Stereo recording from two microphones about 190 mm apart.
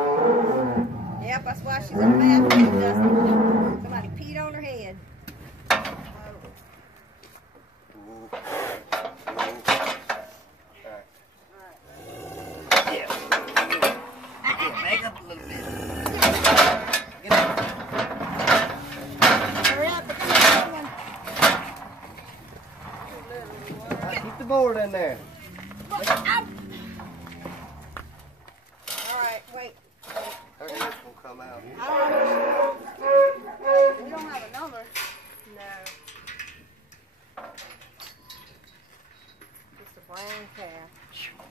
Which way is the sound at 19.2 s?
Centre (ahead or behind).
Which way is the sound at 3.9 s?
45° right (ahead or behind).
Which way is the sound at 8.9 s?
Centre (ahead or behind).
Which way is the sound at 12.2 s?
15° left (ahead or behind).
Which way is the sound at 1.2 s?
45° right (ahead or behind).